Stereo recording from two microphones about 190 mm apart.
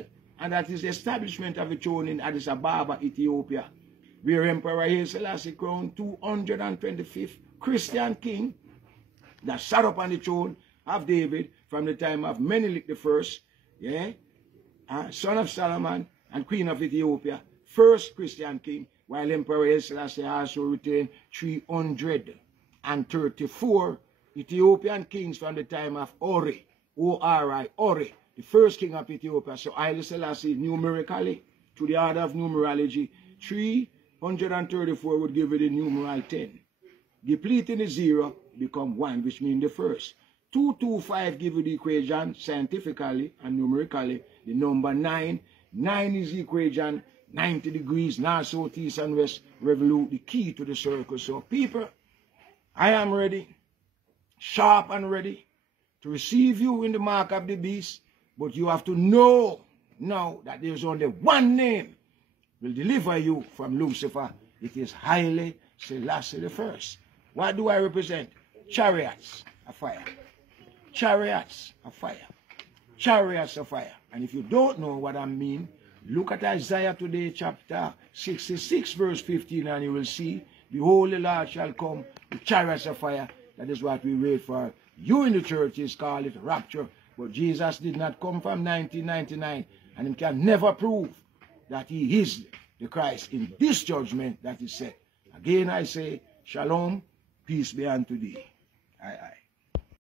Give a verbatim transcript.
And that is the establishment of the throne in Addis Ababa, Ethiopia, where Emperor Haile Selassie crowned two hundred twenty-fifth Christian king that sat up on the throne of David from the time of Menelik the First, yeah, uh, son of Solomon and queen of Ethiopia, first Christian king, while Emperor Haile Selassie also retained three hundred thirty-four Ethiopian kings from the time of Ori, O R I, Ori, the first king of Ethiopia. So Haile Selassie, numerically, to the order of numerology, three hundred thirty-four would give it the numeral ten. Depleting the zero, become one, which means the first. two two five give you the equation scientifically and numerically. The number nine. nine is the equation, ninety degrees, north, south, east, and west. Revolute the key to the circle. So people, I am ready, sharp and ready to receive you in the mark of the beast. But you have to know now that there's only one name will deliver you from Lucifer. It is Haile Selassie the First. What do I represent? Chariots of fire. Chariots of fire. Chariots of fire. And if you don't know what I mean, look at Isaiah today, chapter sixty-six, verse fifteen, and you will see, behold, the Lord shall come with chariots of fire. That is what we wait for. You in the churches call it rapture. But Jesus did not come from nineteen ninety-nine, and he can never prove that he is the Christ in this judgment that is set. Again I say, shalom, peace be unto thee. Aye, aye.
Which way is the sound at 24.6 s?
20° right (ahead or behind).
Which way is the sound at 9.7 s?
20° right (ahead or behind).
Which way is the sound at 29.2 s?
20° right (ahead or behind).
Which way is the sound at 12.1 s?
15° right (ahead or behind).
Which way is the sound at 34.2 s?
15° right (ahead or behind).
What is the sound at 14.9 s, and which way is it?
A man's voice, 20° right (ahead or behind).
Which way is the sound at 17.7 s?
20° right (ahead or behind).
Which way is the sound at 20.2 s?
20° right (ahead or behind).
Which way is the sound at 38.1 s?
15° right (ahead or behind).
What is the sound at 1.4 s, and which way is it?
A man's voice, 20° right (ahead or behind).